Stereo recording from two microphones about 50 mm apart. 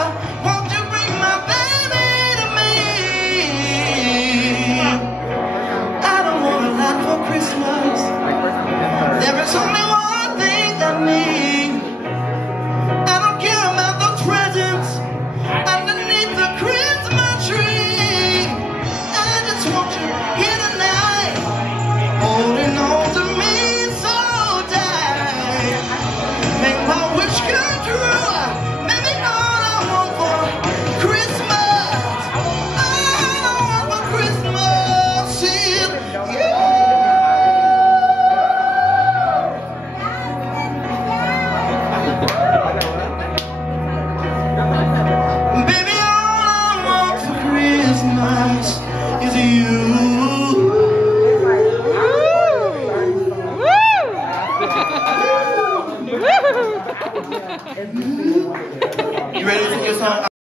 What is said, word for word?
Won't you bring my baby to me? I don't want a lot for Christmas. There is only one thing I need. I don't care about those presents underneath the Christmas tree. I just want you here tonight, holding on to me so tight. Make my wish come true. Make me all I want for Christmas. All I want for Christmas is you. Baby, all I want for Christmas is you. You ready to sing your song?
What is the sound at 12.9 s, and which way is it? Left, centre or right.
Music, centre.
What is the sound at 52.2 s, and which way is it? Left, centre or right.
Vehicle, centre.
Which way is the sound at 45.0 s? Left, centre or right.
Centre.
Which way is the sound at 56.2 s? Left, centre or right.
Centre.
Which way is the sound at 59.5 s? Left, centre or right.
Right.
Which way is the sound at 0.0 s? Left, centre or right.
Centre.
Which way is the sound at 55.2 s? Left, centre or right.
Centre.